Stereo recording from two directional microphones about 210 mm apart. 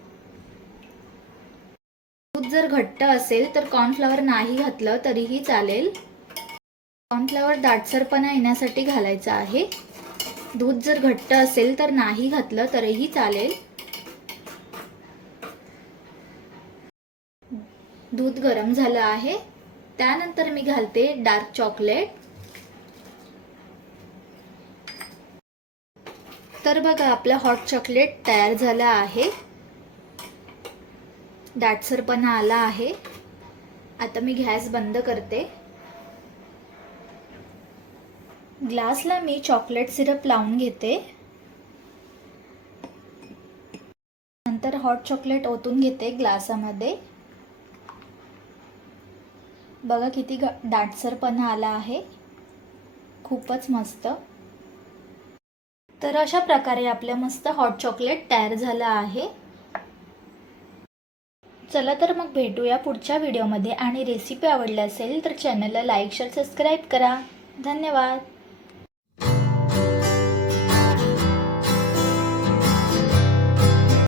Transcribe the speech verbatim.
दूध जर घट्ट असेल तर कॉर्नफ्लॉवर नाही घातलं तरीही चालेल. कॉर्नफ्लॉवर दाटसरपणा येण्यासाठी घालायचं आहे. दूध जर घट्ट असेल तर नाही घातलं तरीही चालेल. दूध गरम झालं आहे. त्यानंतर मी घालते डार्क चॉकलेट. तर बघा आपलं हॉट चॉकलेट तयार झालं आहे. दाटसरपणा आला आहे. आता मी गॅस बंद करते. ग्लासला मी चॉकलेट सिरप लावून घेते. नंतर हॉट चॉकलेट ओतून घेते ग्लासामध्ये. बघा किती दाटसरपणा आला आहे. खूपच मस्त. तर अशा प्रकारे आपलं मस्त हॉट चॉकलेट तयार झालं आहे. चला तर मग भेटूया पुढच्या व्हिडिओमध्ये. आणि रेसिपी आवडली असेल तर चॅनलला लाईक शेअर सबस्क्राईब करा. धन्यवाद.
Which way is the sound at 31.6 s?
50° right (ahead or behind).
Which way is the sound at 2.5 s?
45° right (ahead or behind).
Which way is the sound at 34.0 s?
50° right (ahead or behind).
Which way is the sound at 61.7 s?
5° right (ahead or behind).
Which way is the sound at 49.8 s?
30° right (ahead or behind).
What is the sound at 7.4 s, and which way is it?
A woman's voice, 45° right (ahead or behind).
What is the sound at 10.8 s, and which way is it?
A woman's voice, 45° right (ahead or behind).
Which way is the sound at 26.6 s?
45° right (ahead or behind).